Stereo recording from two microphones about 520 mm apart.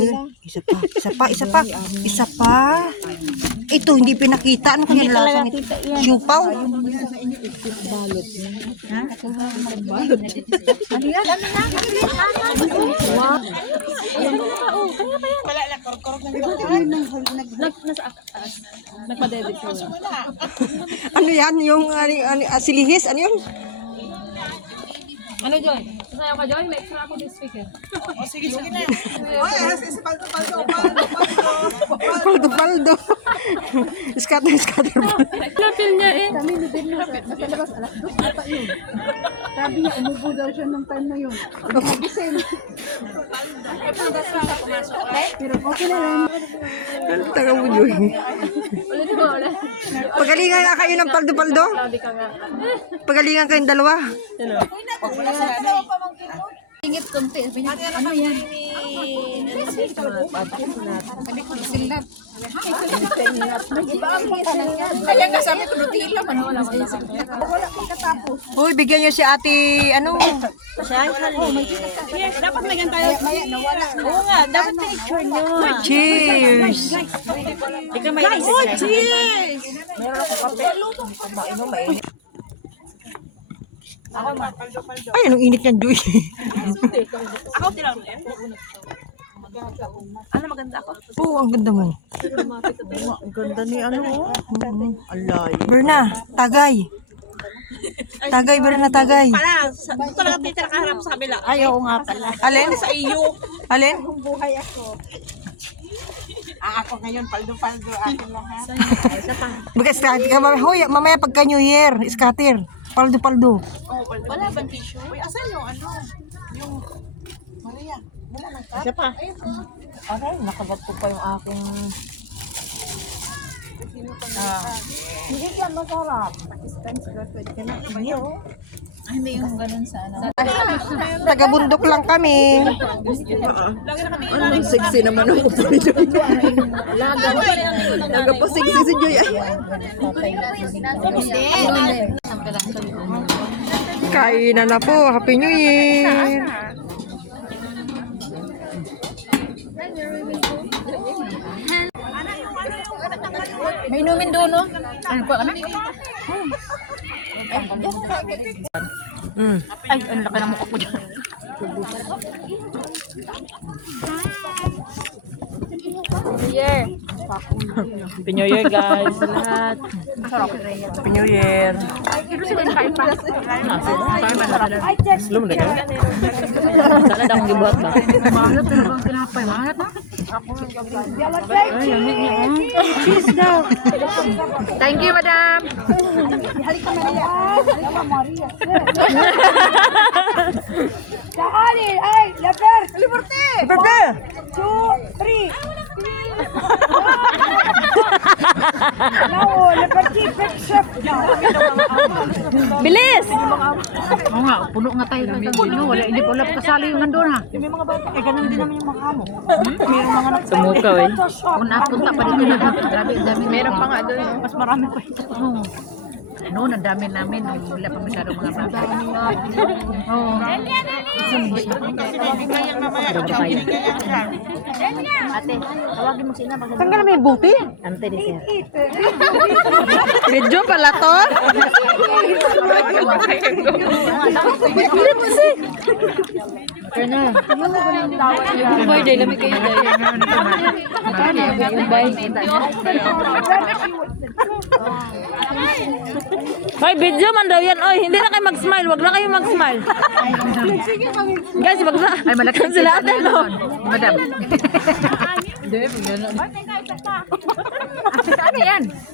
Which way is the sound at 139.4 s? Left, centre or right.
Right.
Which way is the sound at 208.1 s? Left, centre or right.
Right.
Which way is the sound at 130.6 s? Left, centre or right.
Right.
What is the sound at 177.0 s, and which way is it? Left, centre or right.
Speech, centre.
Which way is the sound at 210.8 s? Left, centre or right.
Centre.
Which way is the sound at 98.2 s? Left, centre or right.
Right.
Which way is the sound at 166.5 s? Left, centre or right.
Right.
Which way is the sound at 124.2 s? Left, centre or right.
Right.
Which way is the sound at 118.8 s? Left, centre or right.
Centre.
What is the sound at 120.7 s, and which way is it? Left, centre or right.
Speech, right.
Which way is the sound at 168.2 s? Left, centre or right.
Centre.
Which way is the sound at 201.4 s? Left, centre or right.
Centre.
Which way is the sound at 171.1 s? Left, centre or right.
Right.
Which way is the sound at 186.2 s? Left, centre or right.
Right.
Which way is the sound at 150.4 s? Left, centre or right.
Right.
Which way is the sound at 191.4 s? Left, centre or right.
Right.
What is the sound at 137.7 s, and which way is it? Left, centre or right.
Speech, right.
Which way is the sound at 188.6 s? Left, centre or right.
Right.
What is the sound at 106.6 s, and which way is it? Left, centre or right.
Speech, right.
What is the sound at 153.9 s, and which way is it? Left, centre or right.
A woman's voice, right.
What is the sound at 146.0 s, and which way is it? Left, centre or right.
Speech, right.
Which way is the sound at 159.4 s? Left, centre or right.
Right.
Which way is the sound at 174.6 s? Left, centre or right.
Right.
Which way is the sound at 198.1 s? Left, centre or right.
Centre.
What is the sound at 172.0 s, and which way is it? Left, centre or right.
Speech, right.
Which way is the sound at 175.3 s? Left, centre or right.
Centre.